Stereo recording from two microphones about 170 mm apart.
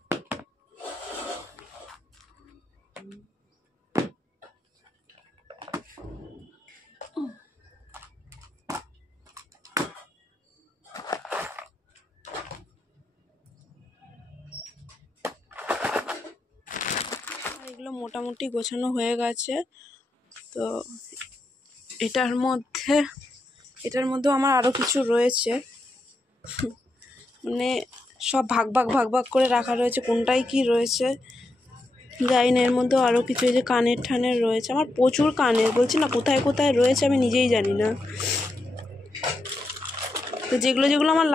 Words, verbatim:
এগুলো মোটামুটি গোছানো হয়ে গেছে। তো এটার মধ্যে এটার মধ্যেও আমার আরও কিছু রয়েছে, মানে সব ভাগ ভাগ ভাগ ভাগ করে রাখা রয়েছে, কোনটায় কি রয়েছে জানি না। এর মধ্যেও আরও কিছু এই যে কানের ঠানের রয়েছে, আমার প্রচুর কানের, বলছি না কোথায় কোথায় রয়েছে আমি নিজেই জানি না। তো যেগুলো যেগুলো আমার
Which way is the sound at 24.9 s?
10° right (ahead or behind).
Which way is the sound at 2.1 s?
Centre (ahead or behind).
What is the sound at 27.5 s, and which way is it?
Speech, centre (ahead or behind).